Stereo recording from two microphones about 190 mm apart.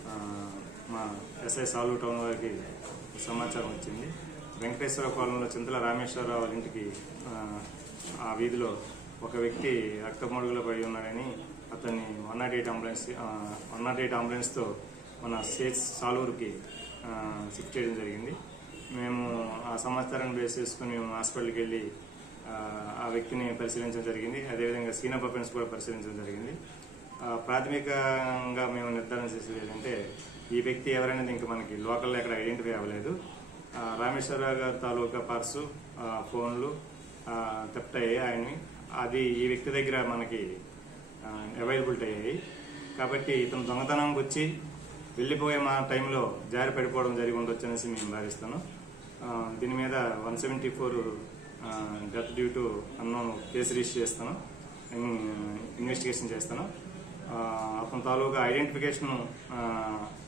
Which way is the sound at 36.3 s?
10° left (ahead or behind).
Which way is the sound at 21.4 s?
5° left (ahead or behind).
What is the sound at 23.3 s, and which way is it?
A man's voice, 5° left (ahead or behind).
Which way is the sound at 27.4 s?
5° left (ahead or behind).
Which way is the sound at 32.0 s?
5° left (ahead or behind).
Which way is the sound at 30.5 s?
5° left (ahead or behind).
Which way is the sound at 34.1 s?
5° left (ahead or behind).